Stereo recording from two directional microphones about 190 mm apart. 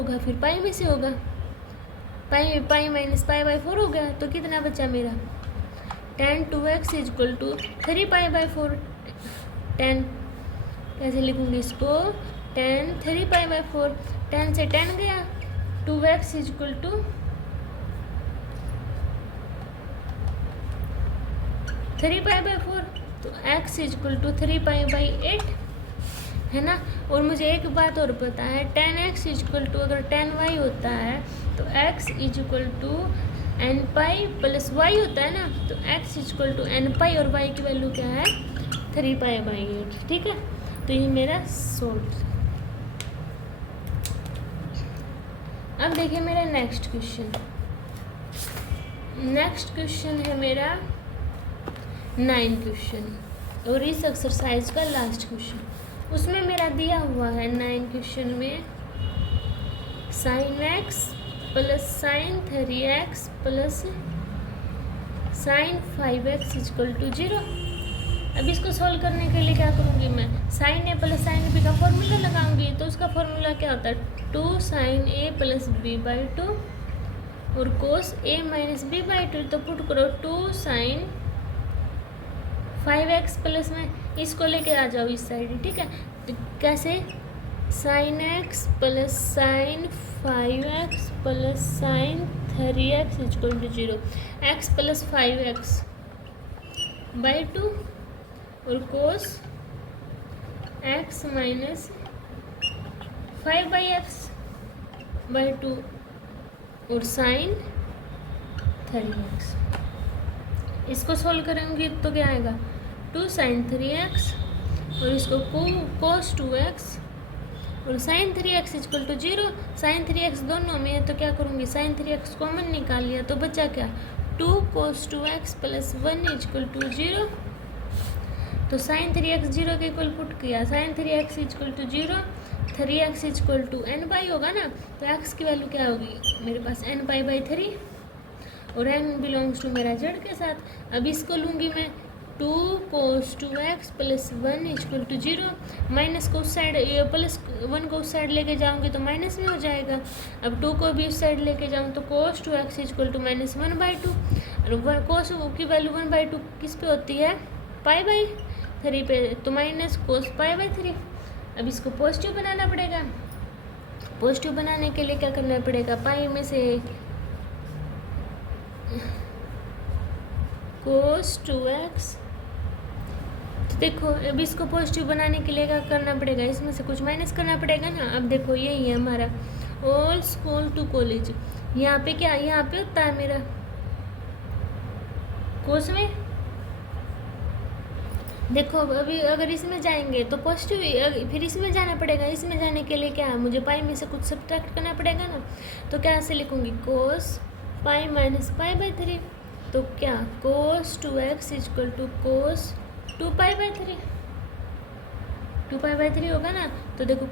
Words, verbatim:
होगा, फिर पाई में से होगा, पाई pi minus pi by four होगा, तो कितना बचा मेरा ten to x is equal to three pi by four. Ten कैसे लिखूँगी इसको, ten three pi by four, ten से टेन गया, to x is equal to three pi by four, तो x is equal to three pi by eight है ना। और मुझे एक बात और पता है, ten x is equal to अगर टेन वाई होता है तो x is equal to N pi plus Y होता है ना, तो x is equal to N पाई और वाई की वैल्यू क्या है थ्री पाई बाई एट। ठीक है, तो ये मेरा सोल्व। अब देखिए मेरा नेक्स्ट क्वेश्चन, नेक्स्ट क्वेश्चन है मेरा नाइन क्वेश्चन और इस एक्सरसाइज का लास्ट क्वेश्चन। उसमें मेरा दिया हुआ है नाइन क्वेश्चन में sine x plus sine three x plus sign five x equal to zero. अब इसको सॉल्व करने के लिए क्या करूँगी मैं, साइन ए प्लस साइन बी का फॉर्मूला लगाऊंगी। तो उसका फॉर्मूला क्या होता है, to sign A plus B by two और कोस ए माइनस बी बाई टू। तो पुट करो to sign five x plus में इसको लेके आ जाओ इस साइड। ठीक है, तो कैसे, sine x plus sign five x plus sine three x equal to zero. X plus five x by two और cos x minus five by x by two और साइन थ्री एक्स। इसको solve करेंगे तो क्या आएगा, to sine three x और इसको कोस to x और sine three x equal to zero. Sine three x दोनों में है तो क्या करूँगी, साइन थ्री एक्स कॉमन निकाल लिया तो बचा क्या, to cos to x plus one equal to zero. तो साइन थ्री एक्स जीरो के इक्वल पुट किया, sine three x equal to zero, three x equal to N by होगा ना, तो एक्स की वैल्यू क्या होगी मेरे पास एन पाई बाई थ्री और एन बिलोंग्स टू मेरा जेड के साथ। अब इसको लूँगी मैं to cos to x plus one equal to zero, minus को उस साइड प्लस वन को उस साइड लेके जाऊँगी तो माइनस में हो जाएगा। अब टू को भी उस साइड लेके जाऊँ तो कोस to x equal to minus one by two और वन कोस की वैल्यू वन बाई टू किस पे होती है, पाई बाई थ्री पे, तो minus cos pi by three. अब इसको पॉजिटिव बनाना पड़ेगा, पॉजिटिव बनाने के लिए क्या करना पड़ेगा, पाई में से कोस टू एक्स, देखो अब इसको पॉजिटिव बनाने के लिए क्या करना पड़ेगा, इसमें से कुछ माइनस करना पड़ेगा ना। अब देखो यही है हमारा ऑल स्कूल टू कॉलेज, यहाँ पे क्या यहाँ पे होता है मेरा कोस में। देखो अभी अगर इसमें जाएंगे तो पॉजिटिव, फिर इसमें जाना पड़ेगा, इसमें जाने के लिए क्या है मुझे पाई में से कुछ सब्ट्रैक्ट करना पड़ेगा ना। तो क्या से लिखूँगी, कोस pi minus pi by three, तो क्या कोस to x equal to cos to pi by three, to pi by three होगा ना। तो देखो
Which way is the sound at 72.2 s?
55° left (ahead or behind).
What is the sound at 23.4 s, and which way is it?
A woman's voice, 50° left (ahead or behind).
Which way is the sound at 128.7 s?
55° left (ahead or behind).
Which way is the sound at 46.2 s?
55° left (ahead or behind).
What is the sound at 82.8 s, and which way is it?
A woman's voice, 55° left (ahead or behind).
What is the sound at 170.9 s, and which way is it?
A woman's voice, 50° left (ahead or behind).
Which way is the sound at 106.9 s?
50° left (ahead or behind).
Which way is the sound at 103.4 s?
55° left (ahead or behind).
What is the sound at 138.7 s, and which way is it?
A woman's voice, 50° left (ahead or behind).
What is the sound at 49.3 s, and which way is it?
A woman's voice, 55° left (ahead or behind).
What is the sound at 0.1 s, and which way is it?
A woman's voice, 50° left (ahead or behind).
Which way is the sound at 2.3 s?
50° left (ahead or behind).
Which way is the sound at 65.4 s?
50° left (ahead or behind).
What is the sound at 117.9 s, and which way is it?
A woman's voice, 45° left (ahead or behind).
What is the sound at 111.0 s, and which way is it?
A woman's voice, 55° left (ahead or behind).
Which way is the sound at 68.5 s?
55° left (ahead or behind).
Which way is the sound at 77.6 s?
55° left (ahead or behind).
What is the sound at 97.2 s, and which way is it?
A woman's voice, 50° left (ahead or behind).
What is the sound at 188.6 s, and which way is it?
A woman's voice, 45° left (ahead or behind).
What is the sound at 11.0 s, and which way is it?
A woman's voice, 50° left (ahead or behind).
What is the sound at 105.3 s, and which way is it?
A woman's voice, 50° left (ahead or behind).